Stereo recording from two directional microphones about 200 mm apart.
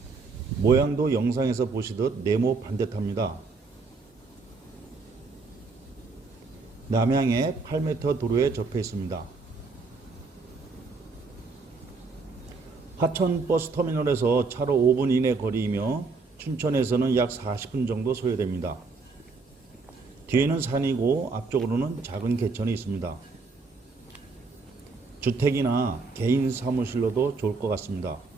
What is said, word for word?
모양도 영상에서 보시듯 네모 반듯합니다. 남향에 팔 미터 도로에 접해 있습니다. 하천버스터미널에서 차로 오 분 이내 거리이며 춘천에서는 약 사십 분 정도 소요됩니다. 뒤에는 산이고 앞쪽으로는 작은 개천이 있습니다. 주택이나 개인 사무실로도 좋을 것 같습니다.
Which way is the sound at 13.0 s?
10° right (ahead or behind).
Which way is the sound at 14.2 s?
10° right (ahead or behind).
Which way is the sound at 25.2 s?
15° right (ahead or behind).